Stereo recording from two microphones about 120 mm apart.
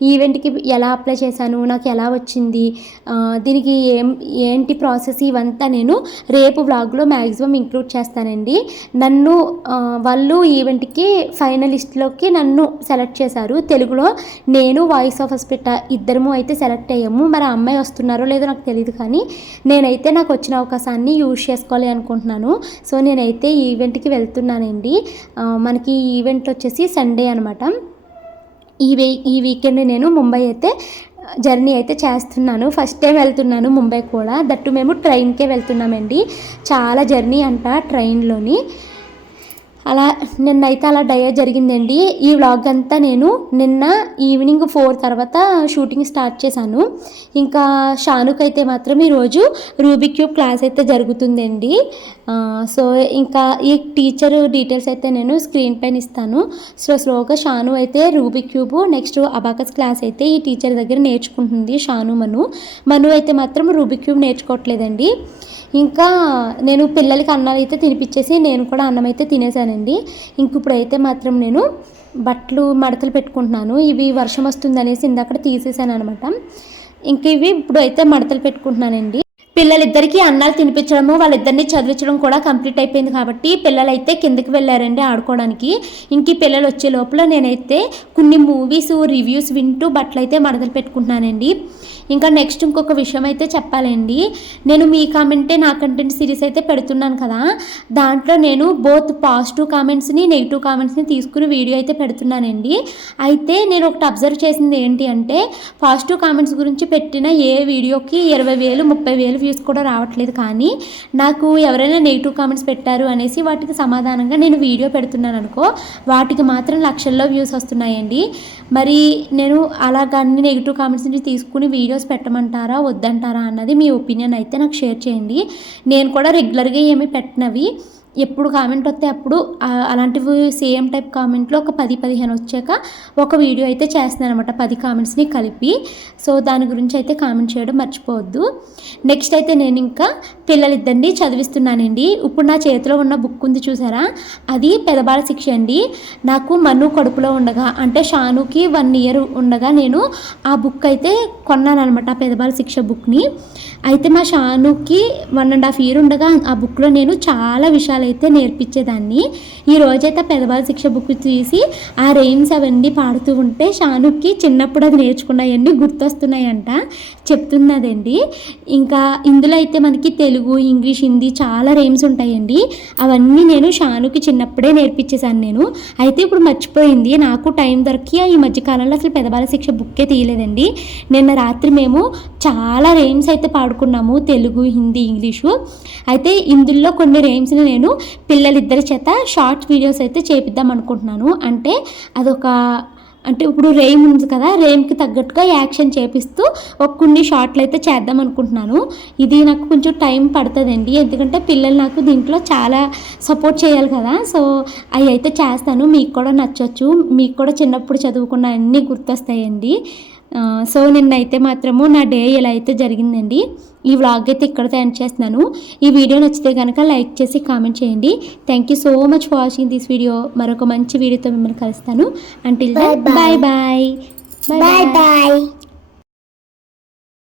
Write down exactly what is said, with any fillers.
ఈ ఈవెంట్కి ఎలా అప్లై చేశాను, నాకు ఎలా వచ్చింది, దీనికి ఏం ఏంటి ప్రాసెస్, ఇవంతా నేను రేపు వ్లాగ్లో మ్యాక్సిమం ఇంక్లూడ్ చేస్తానండి. నన్ను వాళ్ళు ఈవెంట్కి ఫైనలిస్ట్లోకి నన్ను సెలెక్ట్ చేశారు. తెలుగులో నేను వాయిస్ ఆఫ్ హాస్పిట ఇద్దరము అయితే సెలెక్ట్ అయ్యాము. మరి ఆ అమ్మాయి వస్తున్నారో లేదో నాకు తెలియదు, కానీ నేనైతే నాకు వచ్చిన అవకాశాన్ని యూజ్ చేసుకోవాలి అనుకుంటున్నాను. సో నేనైతే ఈ ఈవెంట్కి వెళ్తున్నానండి. మనకి ఈ ఈవెంట్ వచ్చేసి సండే అనమాట. ఈ వీ ఈ వీకెండ్ నేను ముంబై అయితే జర్నీ అయితే చేస్తున్నాను. ఫస్ట్ టైం వెళ్తున్నాను ముంబై కూడా, దట్టు మేము ట్రైన్కే వెళ్తున్నామండి. చాలా జర్నీ అంట ట్రైన్లోని. అలా నిన్నైతే అలా డయా జరిగిందండి. ఈ వ్లాగ్ అంతా నేను నిన్న ఈవినింగ్ ఫోర్ తర్వాత షూటింగ్ స్టార్ట్ చేశాను. ఇంకా షానుక్ అయితే మాత్రం ఈరోజు రూబిక్ క్యూబ్ క్లాస్ అయితే జరుగుతుందండి. సో ఇంకా ఈ టీచర్ డీటెయిల్స్ అయితే నేను స్క్రీన్ పైన ఇస్తాను. సో స్లోగా షాను అయితే Rubik cube, next abacus class అయితే ఈ టీచర్ దగ్గర నేర్చుకుంటుంది. షాను మను మను అయితే మాత్రం రూబిక్ క్యూబ్ నేర్చుకోవట్లేదండి. ఇంకా నేను పిల్లలకి అన్నం అయితే తినిపించేసి నేను కూడా అన్నం అయితే తినేసానండి. ఇంక ఇప్పుడైతే మాత్రం నేను బట్టలు మడతలు పెట్టుకుంటున్నాను. ఇవి వర్షం వస్తుందనేసి ఇందాక తీసేసాను అనమాట. ఇంక ఇవి ఇప్పుడు అయితే మడతలు పెట్టుకుంటున్నానండి. పిల్లలిద్దరికీ అన్నాలు తినిపించడము, వాళ్ళిద్దరిని చదివించడం కూడా కంప్లీట్ అయిపోయింది కాబట్టి పిల్లలైతే కిందకి వెళ్ళారండి ఆడుకోవడానికి. ఇంక ఈ పిల్లలు వచ్చే లోపల నేనైతే కొన్ని మూవీస్ రివ్యూస్ వింటూ బట్టలు అయితే మడతలు పెట్టుకుంటున్నానండి. ఇంకా నెక్స్ట్ ఇంకొక విషయం అయితే చెప్పాలండి. నేను మీ కామెంటే నా కంటెంట్ సిరీస్ అయితే పెడుతున్నాను కదా, దాంట్లో నేను బోత్ పాజిటివ్ కామెంట్స్ని నెగిటివ్ కామెంట్స్ని తీసుకుని వీడియో అయితే పెడుతున్నానండి. అయితే నేను ఒకటి అబ్జర్వ్ చేసింది ఏంటి అంటే, పాజిటివ్ కామెంట్స్ గురించి పెట్టిన ఏ వీడియోకి ఇరవై వేలు ముప్పై వేలు వ్యూస్ కూడా రావట్లేదు. కానీ నాకు ఎవరైనా నెగిటివ్ కామెంట్స్ పెట్టారు అనేసి వాటికి సమాధానంగా నేను వీడియో పెడుతున్నాను అనుకో, వాటికి మాత్రం లక్షల్లో వ్యూస్ వస్తున్నాయండి. మరి నేను అలాగా అన్ని నెగిటివ్ కామెంట్స్ నుంచి తీసుకుని వీడియోస్ పెట్టమంటారా వద్దంటారా అన్నది మీ ఒపీనియన్ అయితే నాకు షేర్ చేయండి. నేను కూడా రెగ్యులర్గా ఏమి పెట్టినవి, ఎప్పుడు కామెంట్ వస్తే అప్పుడు అలాంటివి సేమ్ టైప్ కామెంట్లో ఒక పది పదిహేను వచ్చాక ఒక వీడియో అయితే చేస్తున్నాను అనమాట, పది కామెంట్స్ని కలిపి. సో దాని గురించి అయితే కామెంట్ చేయడం మర్చిపోవద్దు. నెక్స్ట్ అయితే నేను ఇంకా పిల్లలిద్దరిని చదివిస్తున్నానండి. ఇప్పుడు నా చేతిలో ఉన్న బుక్ ఉంది చూసారా, అది పెదబాల శిక్ష అండి. నాకు మను కడుపులో ఉండగా అంటే షానుకి వన్ ఇయర్ ఉండగా నేను ఆ బుక్ అయితే కొన్నాను అనమాట, ఆ పెదబాల శిక్ష బుక్ని. అయితే మా షానుకి వన్ అండ్ హాఫ్ ఇయర్ ఉండగా ఆ బుక్లో నేను చాలా విషయాలు అయితే నేర్పించేదాన్ని. ఈ రోజైతే పెదబాల శిక్ష బుక్ తీసి ఆ రైమ్స్ అవన్నీ పాడుతూ ఉంటే షానుకి చిన్నప్పుడు అది నేర్చుకున్నాయన్నీ గుర్తొస్తున్నాయంట చెప్తున్నదండి. ఇంకా ఇందులో అయితే మనకి తెలుగు, ఇంగ్లీష్, హిందీ చాలా రైమ్స్ ఉంటాయండి. అవన్నీ నేను షానుకి చిన్నప్పుడే నేర్పించేశాను నేను. అయితే ఇప్పుడు మర్చిపోయింది, నాకు టైం దొరికి ఈ మధ్యకాలంలో అసలు పెదబాల శిక్ష బుక్కే తీయలేదండి. నిన్న రాత్రి మేము చాలా రైమ్స్ అయితే పాడుకున్నాము, తెలుగు, హిందీ, ఇంగ్లీషు. అయితే ఇందులో కొన్ని రైమ్స్ని నేను పిల్లలిద్దరి చేత షార్ట్ వీడియోస్ అయితే చేపిద్దాం అనుకుంటున్నాను. అంటే అదొక అంటే ఇప్పుడు రైమ్ ఉంది కదా, రైమ్కి తగ్గట్టుగా యాక్షన్ చేపిస్తూ ఒక కొన్ని షార్ట్లు అయితే చేద్దాం అనుకుంటున్నాను. ఇది నాకు కొంచెం టైం పడుతుందండి, ఎందుకంటే పిల్లలు నాకు దీంట్లో చాలా సపోర్ట్ చేయాలి కదా. సో అవి అయితే చేస్తాను, మీకు కూడా నచ్చవచ్చు, మీకు కూడా చిన్నప్పుడు చదువుకున్న అన్నీ గుర్తొస్తాయండి. సో నిన్నైతే మాత్రము నా డే ఇలా అయితే జరిగిందండి. ఈ వ్లాగ్ అయితే ఇక్కడితో ఎండ్ చేస్తున్నాను. ఈ వీడియో నచ్చితే కనుక లైక్ చేసి కామెంట్ చేయండి. Thank you so much for watching this video. మరొక మంచి వీడియోతో మిమ్మల్ని కలుస్తాను. Until then bye bye bye bye.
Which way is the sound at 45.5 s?
30° right (ahead or behind).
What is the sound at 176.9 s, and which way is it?
A woman's voice, 70° right (ahead or behind).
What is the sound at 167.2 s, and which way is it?
A woman's voice, 50° right (ahead or behind).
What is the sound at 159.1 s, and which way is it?
A woman's voice, 45° right (ahead or behind).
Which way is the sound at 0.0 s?
25° right (ahead or behind).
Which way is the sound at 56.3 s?
35° right (ahead or behind).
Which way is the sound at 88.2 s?
50° right (ahead or behind).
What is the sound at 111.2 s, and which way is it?
A woman's voice, 45° right (ahead or behind).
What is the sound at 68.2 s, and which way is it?
A woman's voice, 35° right (ahead or behind).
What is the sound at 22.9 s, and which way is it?
A woman's voice, 30° right (ahead or behind).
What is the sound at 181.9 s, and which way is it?
A woman's voice, 45° right (ahead or behind).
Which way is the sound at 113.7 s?
45° right (ahead or behind).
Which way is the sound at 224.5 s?
55° right (ahead or behind).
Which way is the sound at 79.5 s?
65° right (ahead or behind).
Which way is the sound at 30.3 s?
25° right (ahead or behind).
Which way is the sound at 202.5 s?
65° right (ahead or behind).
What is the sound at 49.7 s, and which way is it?
A woman's voice, 60° right (ahead or behind).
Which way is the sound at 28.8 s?
35° right (ahead or behind).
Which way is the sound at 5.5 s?
45° right (ahead or behind).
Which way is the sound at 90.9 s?
55° right (ahead or behind).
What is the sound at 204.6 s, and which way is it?
A woman's voice, 45° right (ahead or behind).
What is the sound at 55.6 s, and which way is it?
A woman's voice, 50° right (ahead or behind).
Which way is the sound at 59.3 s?
50° right (ahead or behind).